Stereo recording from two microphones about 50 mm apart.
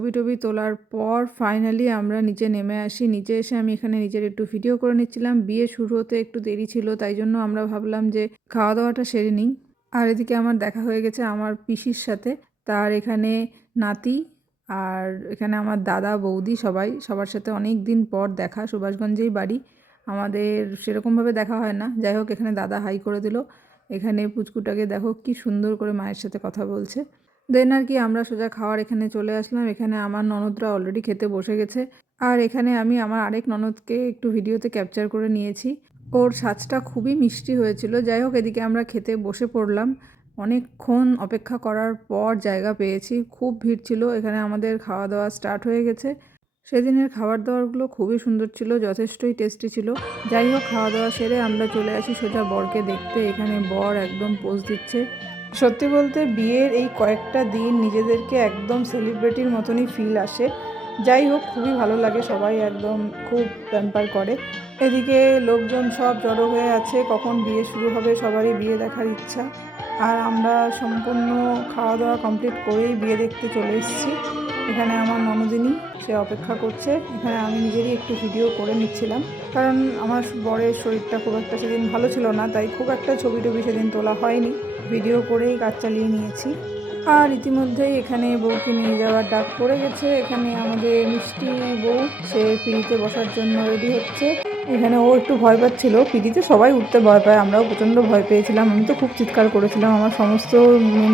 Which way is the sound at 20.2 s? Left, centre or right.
Right.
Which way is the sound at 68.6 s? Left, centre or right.
Right.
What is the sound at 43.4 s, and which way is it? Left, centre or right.
Speech, right.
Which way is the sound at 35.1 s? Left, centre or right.
Right.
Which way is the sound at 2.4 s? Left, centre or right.
Right.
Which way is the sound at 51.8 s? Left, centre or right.
Right.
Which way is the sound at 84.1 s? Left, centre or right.
Right.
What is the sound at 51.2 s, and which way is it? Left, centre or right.
Speech, right.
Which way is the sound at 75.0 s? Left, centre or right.
Centre.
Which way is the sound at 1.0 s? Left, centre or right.
Right.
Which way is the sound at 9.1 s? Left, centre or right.
Right.